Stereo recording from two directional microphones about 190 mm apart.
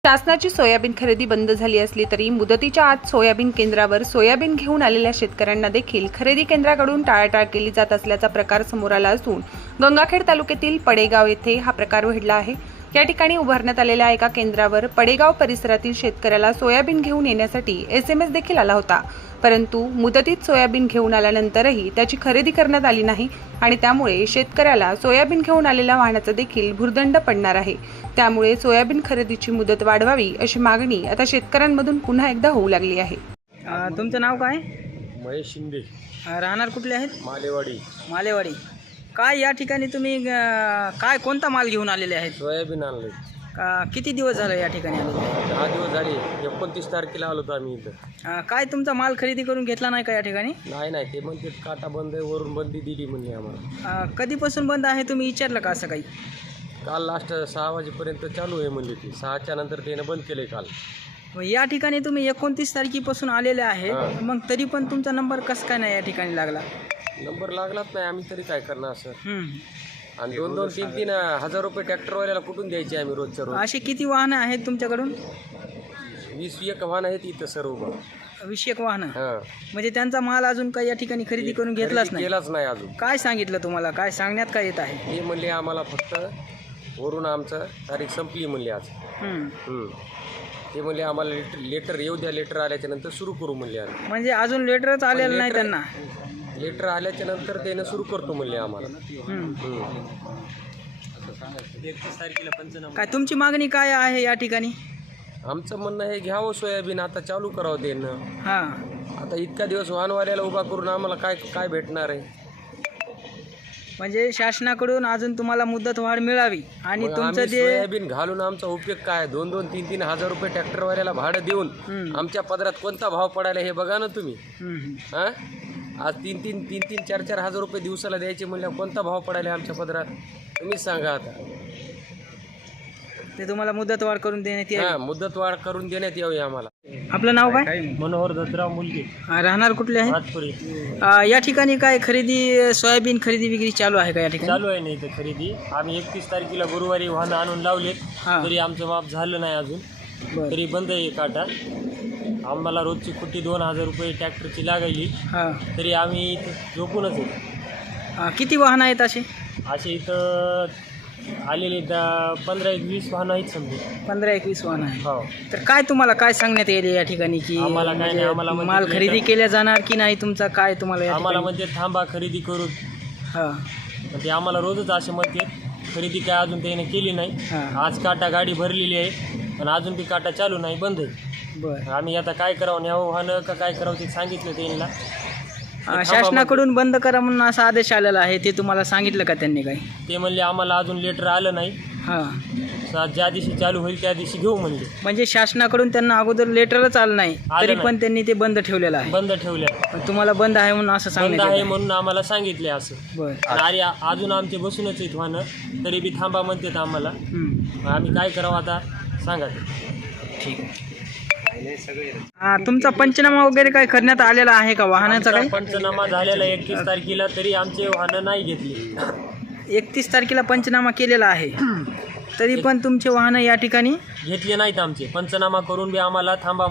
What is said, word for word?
शासनाची सोयाबीन खरेदी बंद झाली असली तरी मुदतीच्या आत सोयाबीन केंद्रावर सोयाबीन घेऊन आलेल्या शेतकऱ्यांना देखील खरेदी केंद्राकडून टाळाटाळ केली जात असल्याचा प्रकार समोर आला असून गंगाखेड तालुक्यातील पडेगाव येथे हा प्रकार घडला आहे। या ठिकाणी उभारण्यात आलेल्या एका केंद्रावर पडेगाव परिसरातील शेतकऱ्याला सोयाबीन घेऊन येण्यासाठी एसएमएस देखील आला होता, परंतु मुदतीत सोयाबीन घेऊन आल्यानंतरही त्याची खरेदी करण्यात आली नाही आणि त्यामुळे शेतकऱ्याला सोयाबीन घेऊन आलेल्या वाहनाचा देखील भुर्दंड पडणार आहे। त्यामुळे सोयाबीन खरेदीची मुदत वाढवावी अशी मागणी आता शेतकऱ्यांमधून पुन्हा एकदा होऊ लागली आहे। तुमचं नाव काय? महेश शिंदे। राहणार कुठले आहेत? मालेवाडी। मालेवाडी। काय या ठिकाणी तुम्ही काय कोणता माल घेऊन आलेले आहेत? सोयाबीन आणले। किती दिवस झाले या ठिकाणी आले? दहा दिवस झाले। एकोणतीस तारखेला आलो होतो आम्ही इथं। काय तुमचा माल खरेदी करून घेतला नाही का या ठिकाणी? नाही नाही, ते म्हणते काटा बंद आहे, वरून बंदी दिली म्हणजे आम्हाला। कधीपासून बंद आहे तुम्ही विचारलं का असं काही? काल लास्ट सहा वाजेपर्यंत चालू आहे म्हणजे ती, सहाच्या नंतर त्यानं बंद केले काल। मग या ठिकाणी तुम्ही एकोणतीस तारखेपासून आलेले आहे, मग तरी पण तुमचा नंबर कसं काय नाही या ठिकाणी लागला? नंबर लागलाच नाही, आम्ही तरी काय करणार सर? आणि दोन दोन तीन तीन हजार रुपये ट्रॅक्टरवाल्याला कुठून द्यायचे आम्ही रोजच्या रोज? असे किती वाहनं आहेत तुमच्याकडून? वीस एक वाहन आहेत इथं सर्व। वीस एक वाहनं? म्हणजे त्यांचा माल अजून काही या ठिकाणी खरेदी करून घेतलाच नाही? केलाच नाही अजून। काय सांगितलं तुम्हाला? काय सांगण्यात काय येत आहे? हे म्हणले आम्हाला फक्त वरून आमचं तारीख संपली म्हणले आज। ते म्हणले आम्हाला लेटर येऊ द्या, लेटर आल्याच्या नंतर सुरू करू म्हणले। म्हणजे अजून लेटरच आलेलं नाही त्यांना? लेटर आल्याच्या नंतर त्यानं सुरू करतो म्हणले आम्हाला। काय तुमची मागणी काय आहे या ठिकाणी? आमचं म्हणणं आहे घ्यावं सोयाबीन, आता चालू करावं त्यानं। हां, आता इतका दिवस वाहनवाल्याला उभा करून आम्हाला काय काय भेटणार आहे? म्हणजे शासनाकडून अजून तुम्हाला मुदत वाढ मिळावी आणि तुमचं ते सोयाबीन घालून आमचा उपयोग काय? दोन दोन तीन तीन हजार रुपये ट्रॅक्टरवाल्याला भाडं देऊन आमच्या पदरात कोणता भाव पडायला हे बघा ना तुम्ही। हां, आज तीन तीन तीन तीन चार चार हजार रुपये दिवसाला द्यायचे म्हणल्यावर कोणता भाव पडायला आमच्या पदरात? तुम्हीच सांगा आता। ते तुम्हाला मुदत वाढ करून देण्यात यावी? हां, मुदत वाढ करून देण्यात यावी आम्हाला। आपलं नाव काय? मनोहर दत्तराव मुलगे। राहणार कुठले आहे? राजपुरी। या ठिकाणी काय खरेदी सोयाबीन खरेदी विक्री चालू आहे का या ठिकाणी? चालू आहे नाही इथं खरेदी। आम्ही एकतीस तारखेला गुरुवारी वाहनं आणून लावलेत, तरी आमचं माप झालं नाही अजून, तरी बंद आहे काटा। आम्हाला रोजची कुट्टी दोन हजार रुपये ट्रॅक्टरची लागायली, तरी आम्ही इथं झोपूनच आहे। किती वाहनं आहेत असे? असे इथं आलेले पंधरा एक वीस वाहनं आहेत समजा। पंधरा एक वीस वाहनं आहेत? हो। तर काय तुम्हाला काय सांगण्यात येईल या ठिकाणी की आम्हाला काय नाही, आम्हाला माल खरेदी केल्या जाणार की नाही तुमचा काय तुम्हाला? आम्हाला म्हणजे थांबा खरेदी करू। हां, म्हणजे आम्हाला रोजच असे म्हणते खरेदी काय अजून त्याने केली नाही। आज काटा गाडी भरलेली आहे पण अजून ती काटा चालू नाही, बंद आहे। बरं, आम्ही आता काय करावं, न्यावं वाहनं का काय करावं ते सांगितलं त्यांना। शासनाकडून बंद करा म्हणून असा आदेश आलेला आहे, ते तुम्हाला सांगितलं का त्यांनी काय? ते म्हणले आम्हाला अजून लेटर आलं नाही। हां, ज्या दिवशी चालू होईल त्या दिवशी घेऊ म्हणले। म्हणजे शासनाकडून त्यांना अगोदर लेटरच आलं नाही, तरी पण त्यांनी ते बंद ठेवलेलं आहे? बंद ठेवलं। तुम्हाला बंद आहे म्हणून असं सांगितलं आहे म्हणून आम्हाला सांगितले असं? बरं। अरे अजून आमचे बसूनच आहेत वाहनं, तरी बी थांबा म्हणतात आम्हाला। आम्ही काय करावं आता सांगा? ठीक आहे। तुमचा पंचनामा वगैरे काय करण्यात आलेला आहे का वाहनाचा? काही पंचनामा झालेला एकतीस तारखेला, तरी आमचे वाहनं नाही घेतली। एकतीस तारखेला पंचनामा केलेला आहे, तरी पण तुमचे वाहनं या ठिकाणी घेतले नाहीत आमचे। पंचनामा करून बी आम्हाला थांबा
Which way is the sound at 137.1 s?
10° left (ahead or behind).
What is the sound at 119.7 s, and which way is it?
Speech, 35° right (ahead or behind).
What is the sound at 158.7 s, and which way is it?
Speech, 10° left (ahead or behind).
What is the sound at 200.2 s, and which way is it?
Speech, 15° left (ahead or behind).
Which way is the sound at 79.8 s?
5° left (ahead or behind).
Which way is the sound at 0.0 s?
15° right (ahead or behind).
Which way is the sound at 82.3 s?
15° right (ahead or behind).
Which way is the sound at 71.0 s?
30° right (ahead or behind).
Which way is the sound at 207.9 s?
25° right (ahead or behind).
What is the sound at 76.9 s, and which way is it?
Speech, 10° right (ahead or behind).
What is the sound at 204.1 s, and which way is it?
Speech, 30° right (ahead or behind).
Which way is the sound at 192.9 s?
30° right (ahead or behind).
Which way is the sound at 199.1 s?
30° right (ahead or behind).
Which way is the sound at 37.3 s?
20° right (ahead or behind).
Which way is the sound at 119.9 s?
10° right (ahead or behind).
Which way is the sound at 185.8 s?
10° left (ahead or behind).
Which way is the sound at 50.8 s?
30° right (ahead or behind).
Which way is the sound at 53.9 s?
15° left (ahead or behind).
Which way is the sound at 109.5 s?
15° right (ahead or behind).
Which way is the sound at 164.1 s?
10° left (ahead or behind).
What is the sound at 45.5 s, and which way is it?
A man's voice, 25° right (ahead or behind).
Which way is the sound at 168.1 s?
5° left (ahead or behind).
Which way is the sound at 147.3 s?
30° right (ahead or behind).